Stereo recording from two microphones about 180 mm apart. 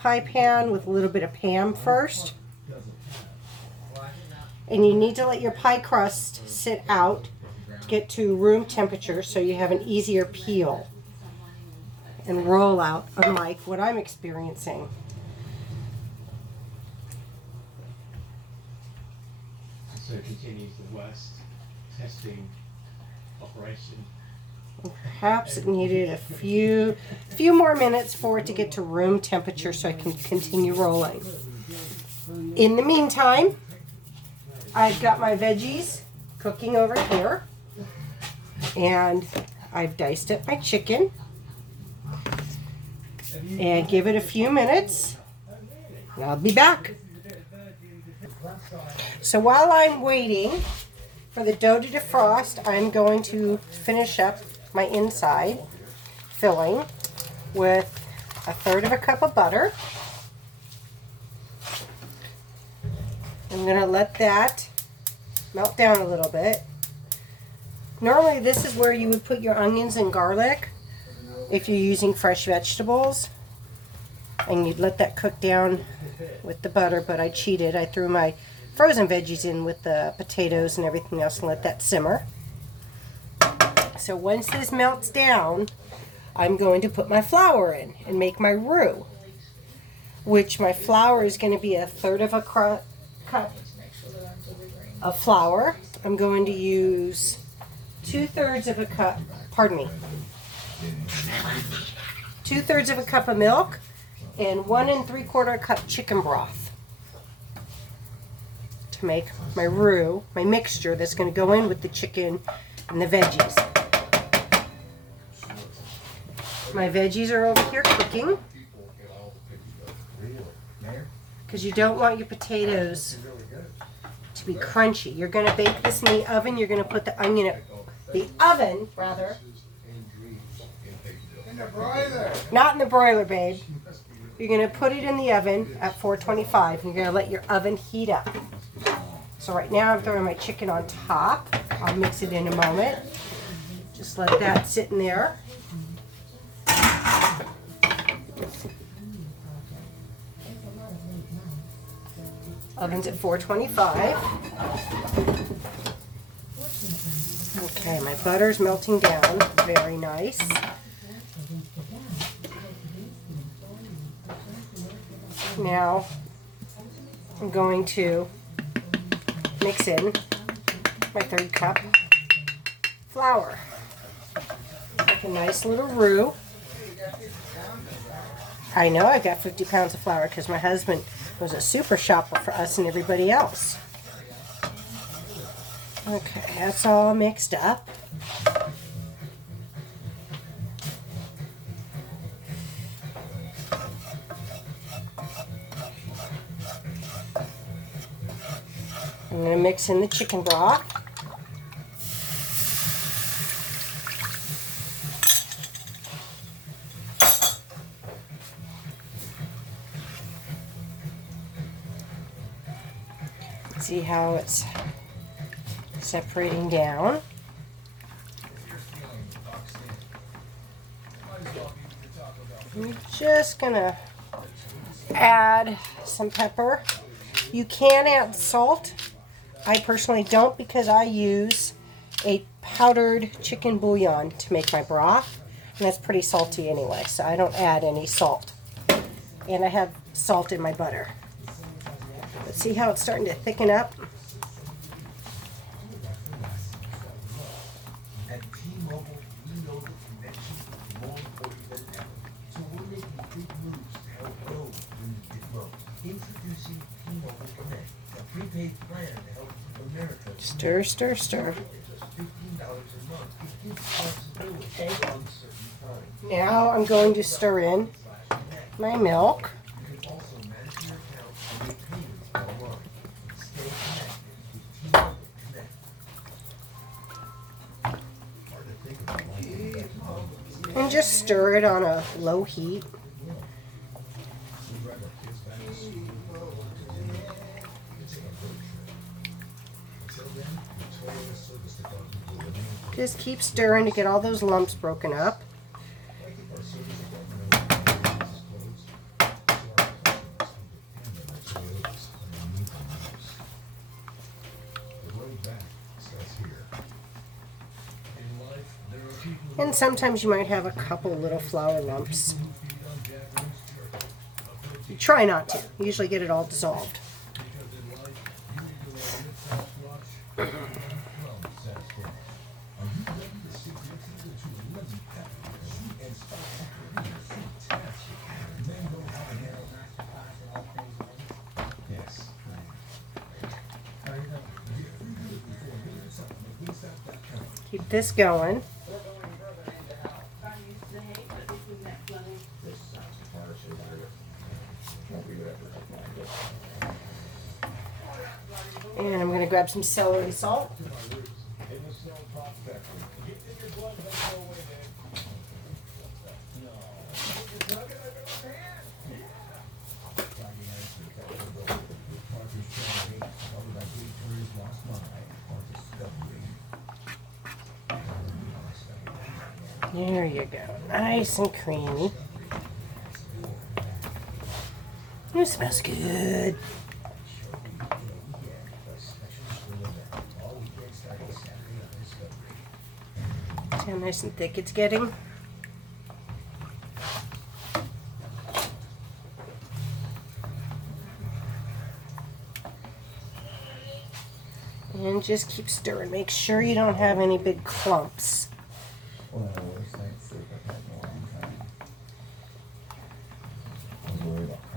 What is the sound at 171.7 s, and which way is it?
Clink, 5° right (ahead or behind).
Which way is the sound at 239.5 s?
10° left (ahead or behind).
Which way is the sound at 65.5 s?
15° left (ahead or behind).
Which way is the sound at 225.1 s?
15° left (ahead or behind).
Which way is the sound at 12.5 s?
5° left (ahead or behind).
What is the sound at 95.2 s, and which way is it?
Speech, 30° left (ahead or behind).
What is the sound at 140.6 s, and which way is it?
A woman's voice, centre (ahead or behind).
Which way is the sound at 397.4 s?
15° left (ahead or behind).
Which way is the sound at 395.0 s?
10° left (ahead or behind).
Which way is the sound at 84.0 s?
5° left (ahead or behind).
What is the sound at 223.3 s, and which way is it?
Speech, 20° left (ahead or behind).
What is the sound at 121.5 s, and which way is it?
A woman's voice, centre (ahead or behind).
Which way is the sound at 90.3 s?
40° left (ahead or behind).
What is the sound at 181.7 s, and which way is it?
Speech, 25° left (ahead or behind).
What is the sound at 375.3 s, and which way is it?
A woman's voice, 10° left (ahead or behind).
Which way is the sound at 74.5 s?
20° left (ahead or behind).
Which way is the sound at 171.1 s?
15° left (ahead or behind).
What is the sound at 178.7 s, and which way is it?
Speech, 25° left (ahead or behind).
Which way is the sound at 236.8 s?
20° left (ahead or behind).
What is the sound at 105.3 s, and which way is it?
Speech, 15° left (ahead or behind).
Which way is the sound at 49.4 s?
25° left (ahead or behind).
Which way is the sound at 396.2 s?
30° left (ahead or behind).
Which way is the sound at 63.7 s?
20° left (ahead or behind).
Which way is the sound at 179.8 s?
10° left (ahead or behind).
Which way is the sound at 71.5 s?
20° left (ahead or behind).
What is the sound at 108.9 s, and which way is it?
Speech, 15° left (ahead or behind).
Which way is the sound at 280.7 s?
15° left (ahead or behind).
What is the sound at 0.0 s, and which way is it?
Speech, 5° left (ahead or behind).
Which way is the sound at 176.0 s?
20° left (ahead or behind).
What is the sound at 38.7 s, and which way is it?
Speech, 15° left (ahead or behind).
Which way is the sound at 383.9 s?
10° left (ahead or behind).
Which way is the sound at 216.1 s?
30° left (ahead or behind).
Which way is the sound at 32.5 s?
20° left (ahead or behind).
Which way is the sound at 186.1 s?
25° left (ahead or behind).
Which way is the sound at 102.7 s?
15° left (ahead or behind).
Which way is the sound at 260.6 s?
40° left (ahead or behind).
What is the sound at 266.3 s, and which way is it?
Speech, 30° left (ahead or behind).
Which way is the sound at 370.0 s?
15° left (ahead or behind).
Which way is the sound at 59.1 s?
20° left (ahead or behind).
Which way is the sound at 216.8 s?
15° left (ahead or behind).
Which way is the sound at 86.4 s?
40° left (ahead or behind).